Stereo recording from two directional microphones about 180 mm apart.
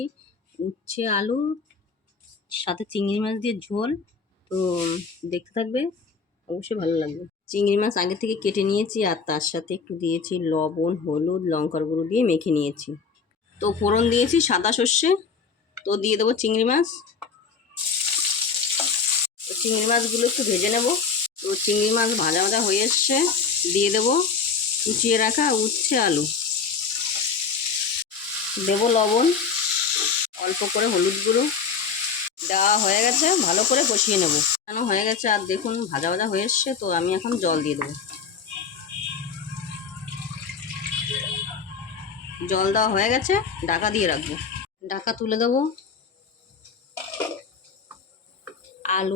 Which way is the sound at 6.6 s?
35° left (ahead or behind).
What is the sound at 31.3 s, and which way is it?
Frying, 50° left (ahead or behind).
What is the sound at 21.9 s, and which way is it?
Frying, 55° left (ahead or behind).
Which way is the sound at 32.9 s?
45° left (ahead or behind).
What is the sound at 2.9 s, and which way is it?
Speech, 25° left (ahead or behind).